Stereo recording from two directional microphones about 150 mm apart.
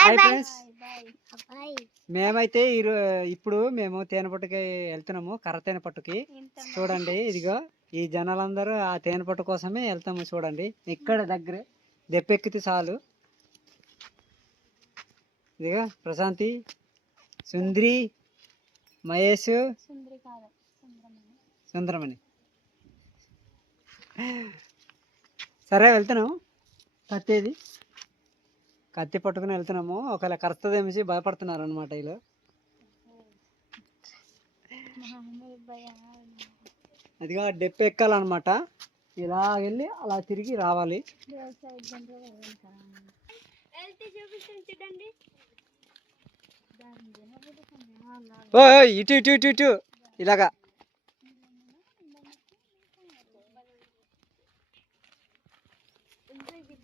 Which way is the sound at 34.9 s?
35° right (ahead or behind).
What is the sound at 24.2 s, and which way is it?
Speech, 20° right (ahead or behind).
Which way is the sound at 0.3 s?
20° right (ahead or behind).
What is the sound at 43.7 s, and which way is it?
Speech, 5° left (ahead or behind).